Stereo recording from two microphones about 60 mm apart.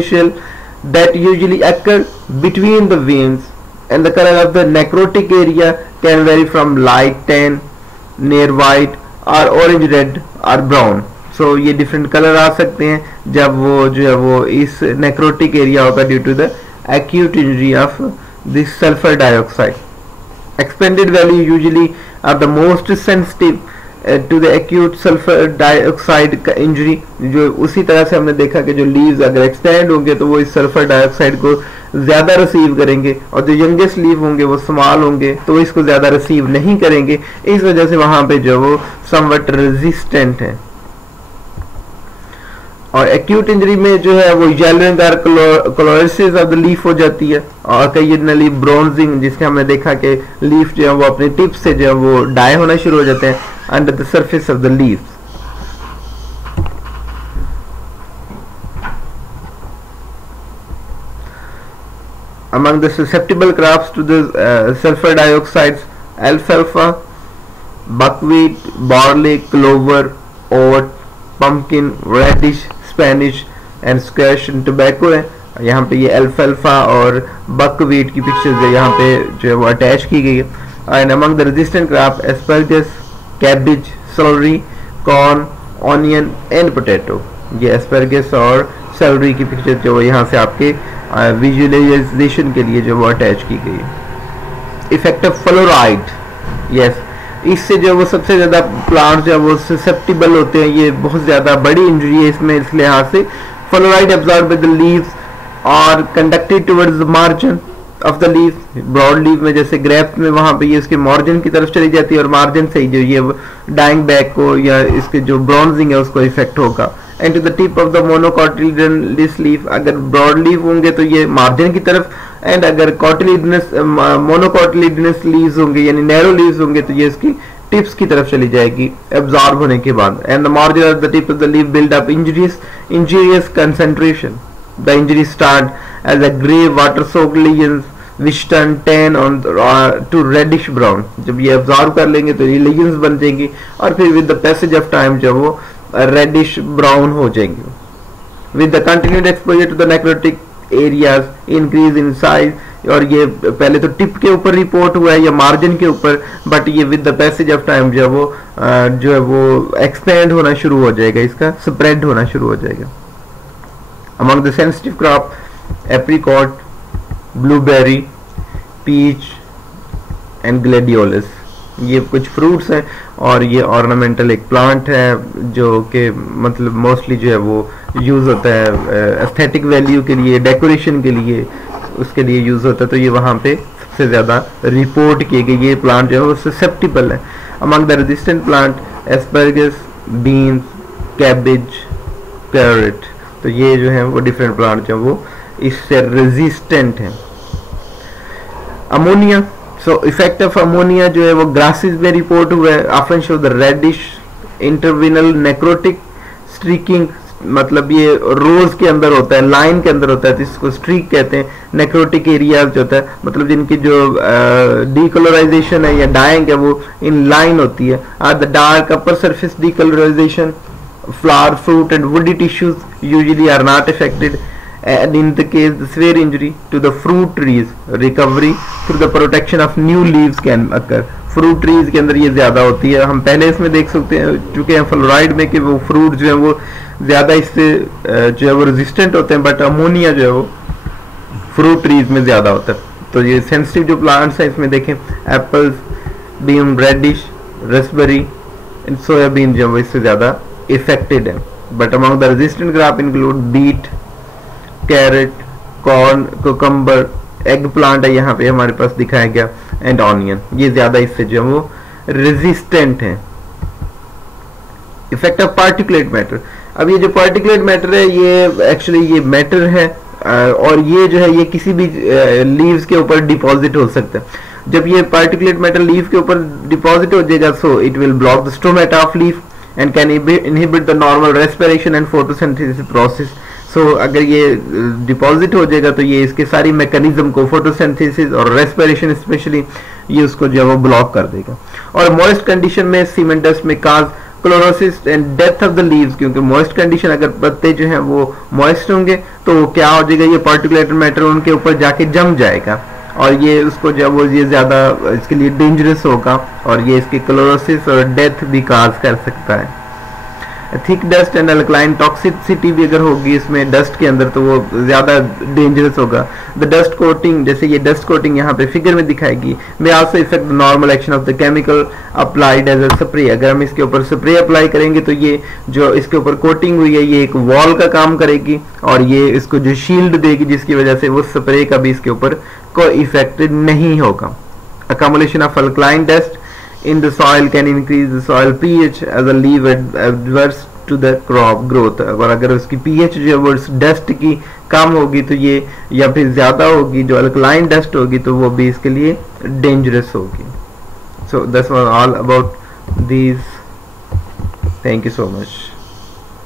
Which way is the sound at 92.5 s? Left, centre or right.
Right.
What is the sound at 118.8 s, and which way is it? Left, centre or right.
Speech, centre.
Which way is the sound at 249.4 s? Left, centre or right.
Centre.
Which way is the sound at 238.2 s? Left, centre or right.
Centre.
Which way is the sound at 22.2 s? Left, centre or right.
Centre.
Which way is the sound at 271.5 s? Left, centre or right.
Centre.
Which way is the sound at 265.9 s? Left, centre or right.
Centre.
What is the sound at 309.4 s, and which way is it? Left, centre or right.
Speech, centre.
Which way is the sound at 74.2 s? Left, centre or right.
Centre.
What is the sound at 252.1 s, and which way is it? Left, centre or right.
Speech, centre.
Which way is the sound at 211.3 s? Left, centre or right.
Centre.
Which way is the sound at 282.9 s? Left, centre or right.
Centre.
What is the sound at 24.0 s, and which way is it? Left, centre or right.
Speech, centre.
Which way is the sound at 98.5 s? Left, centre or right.
Centre.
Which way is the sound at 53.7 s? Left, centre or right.
Centre.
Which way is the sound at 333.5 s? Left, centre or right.
Centre.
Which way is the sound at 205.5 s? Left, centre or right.
Centre.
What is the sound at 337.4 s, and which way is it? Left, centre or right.
A man's voice, centre.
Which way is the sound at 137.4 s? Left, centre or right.
Centre.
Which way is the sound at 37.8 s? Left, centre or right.
Centre.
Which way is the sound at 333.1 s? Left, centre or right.
Centre.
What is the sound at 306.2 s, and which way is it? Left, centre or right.
A man's voice, centre.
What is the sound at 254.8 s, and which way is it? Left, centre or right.
Speech, right.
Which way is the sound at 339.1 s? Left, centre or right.
Centre.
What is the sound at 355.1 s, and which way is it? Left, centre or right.
Speech, right.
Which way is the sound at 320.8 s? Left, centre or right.
Centre.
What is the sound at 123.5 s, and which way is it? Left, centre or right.
Speech, centre.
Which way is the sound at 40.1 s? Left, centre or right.
Centre.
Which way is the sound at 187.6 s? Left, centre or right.
Centre.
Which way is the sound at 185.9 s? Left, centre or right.
Centre.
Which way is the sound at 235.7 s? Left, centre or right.
Centre.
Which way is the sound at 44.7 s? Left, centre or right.
Centre.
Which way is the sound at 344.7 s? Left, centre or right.
Centre.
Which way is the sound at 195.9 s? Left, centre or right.
Centre.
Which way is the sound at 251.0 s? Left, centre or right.
Right.